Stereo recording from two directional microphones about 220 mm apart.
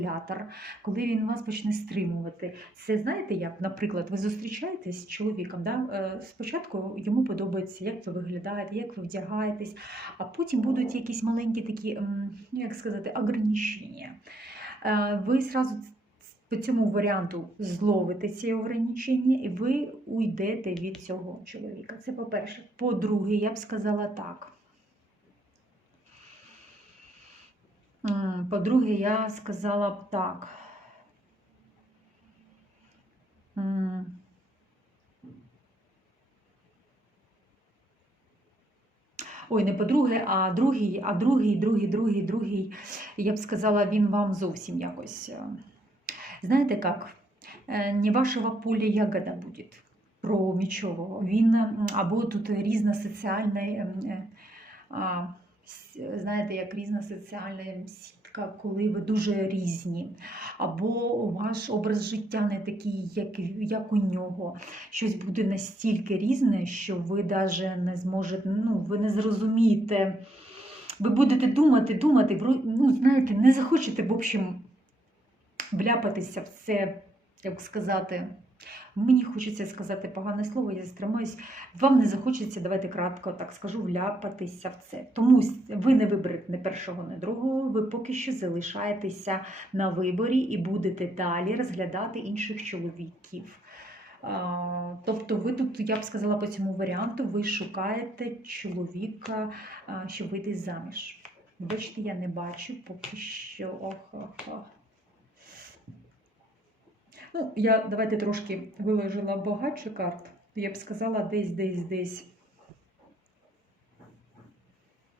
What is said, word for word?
коли він вас почне стримувати. Це, знаєте, як, наприклад, ви зустрічаєтесь з чоловіком, да? Спочатку йому подобається, як ви виглядаєте, як ви вдягаєтесь, а потім будуть якісь маленькі такі, як сказати, ограничення. Ви зразу по цьому варіанту зловите ці ограничення і ви уйдете від цього чоловіка. Це по-перше. По-друге, я б сказала так. По-друге, я сказала б так. Ой, не по-друге, а другий, а другий, другий, другий, другий, я б сказала, він вам зовсім якось, знаєте як, не вашого поля ягода буде, про Мечового. Він, або тут різна соціальна, знаєте, як різна соціальна сітка, коли ви дуже різні, або ваш образ життя не такий, як, як у нього. Щось буде настільки різне, що ви навіть не зможете, ну, ви не зрозумієте, ви будете думати, думати, ну, знаєте, не захочете, в общем, вляпатися в це, як сказати, мені хочеться сказати погане слово, я стримаюсь, вам не захочеться, давайте кратко так скажу, вляпатися в це. Тому ви не виберете ні першого, ні другого, ви поки що залишаєтеся на виборі і будете далі розглядати інших чоловіків. Тобто ви тут, я б сказала по цьому варіанту, ви шукаєте чоловіка, щоб вийти заміж. Бачите, я не бачу поки що, ох-ох-ох. Ну, я, давайте трошки виложила багатше карт, я б сказала десь, десь, десь.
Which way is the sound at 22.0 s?
45° right (ahead or behind).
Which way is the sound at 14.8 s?
45° right (ahead or behind).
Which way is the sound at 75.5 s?
40° right (ahead or behind).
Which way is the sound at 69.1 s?
30° right (ahead or behind).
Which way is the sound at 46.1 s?
40° right (ahead or behind).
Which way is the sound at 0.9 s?
45° right (ahead or behind).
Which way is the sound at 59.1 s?
40° right (ahead or behind).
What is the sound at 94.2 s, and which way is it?
Speech, 45° right (ahead or behind).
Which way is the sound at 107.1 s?
45° right (ahead or behind).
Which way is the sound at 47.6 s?
40° right (ahead or behind).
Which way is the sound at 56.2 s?
45° right (ahead or behind).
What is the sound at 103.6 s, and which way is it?
Speech, 40° right (ahead or behind).